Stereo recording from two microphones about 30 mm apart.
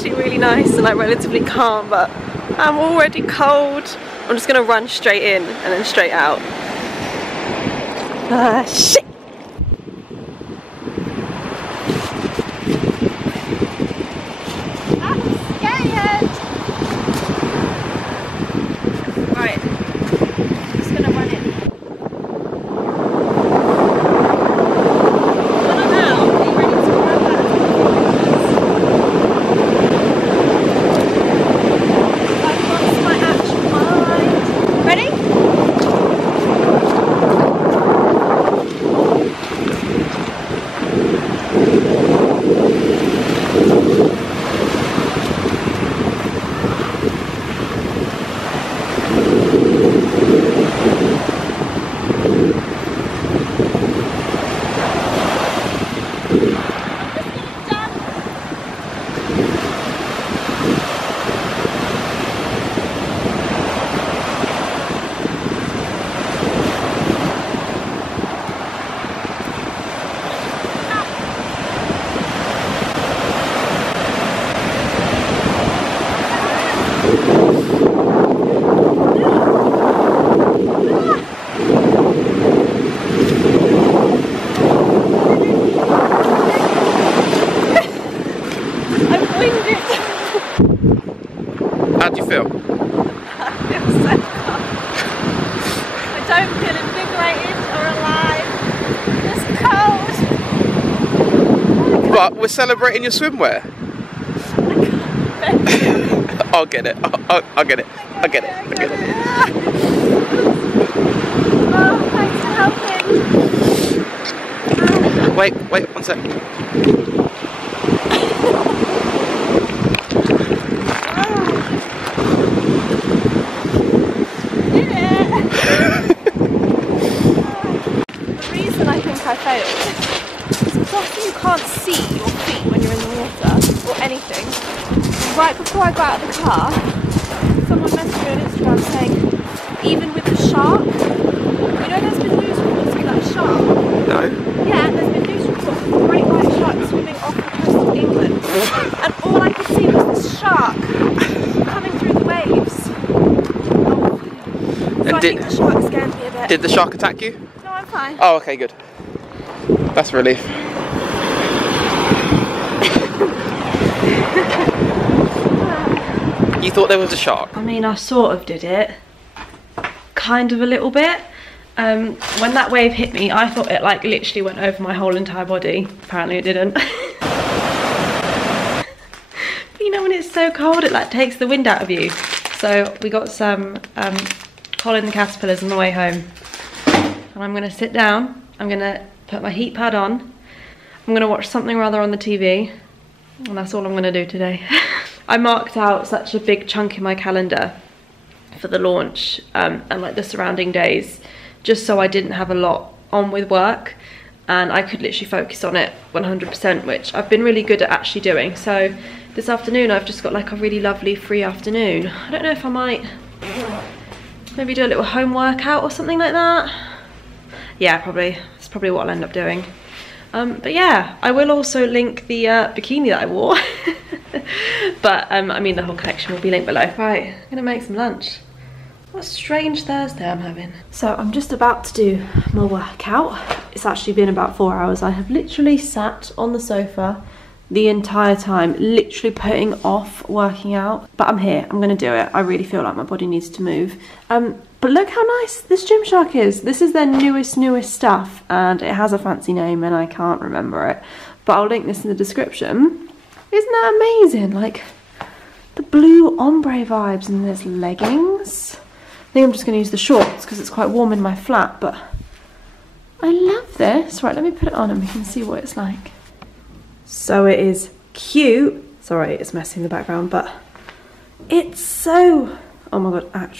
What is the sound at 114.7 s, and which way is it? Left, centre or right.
Vehicle, left.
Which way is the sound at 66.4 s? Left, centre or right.
Centre.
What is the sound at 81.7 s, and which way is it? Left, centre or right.
Wind noise, left.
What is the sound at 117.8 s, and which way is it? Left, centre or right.
Vehicle, left.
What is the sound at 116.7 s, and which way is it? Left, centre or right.
Wind, left.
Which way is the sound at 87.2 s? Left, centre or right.
Right.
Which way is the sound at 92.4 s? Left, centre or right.
Centre.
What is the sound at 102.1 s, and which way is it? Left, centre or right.
Speech, centre.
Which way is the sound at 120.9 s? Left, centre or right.
Left.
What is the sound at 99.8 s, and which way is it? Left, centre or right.
Wind, left.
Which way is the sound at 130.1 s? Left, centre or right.
Centre.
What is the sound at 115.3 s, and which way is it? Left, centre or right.
Speech, left.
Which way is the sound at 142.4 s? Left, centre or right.
Centre.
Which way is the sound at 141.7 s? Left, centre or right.
Centre.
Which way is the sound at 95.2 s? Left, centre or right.
Left.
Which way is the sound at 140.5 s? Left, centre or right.
Right.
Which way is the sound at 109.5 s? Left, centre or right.
Left.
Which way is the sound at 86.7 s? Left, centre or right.
Centre.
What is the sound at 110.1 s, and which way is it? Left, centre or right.
Wind noise, left.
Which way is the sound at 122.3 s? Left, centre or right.
Left.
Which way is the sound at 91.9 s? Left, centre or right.
Centre.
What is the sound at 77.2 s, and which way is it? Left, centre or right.
Wind noise, right.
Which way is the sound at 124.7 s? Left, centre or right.
Centre.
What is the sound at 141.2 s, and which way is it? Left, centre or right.
Wind noise, right.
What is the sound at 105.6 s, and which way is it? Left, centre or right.
Speech, centre.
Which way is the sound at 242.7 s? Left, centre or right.
Centre.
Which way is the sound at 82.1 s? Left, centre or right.
Centre.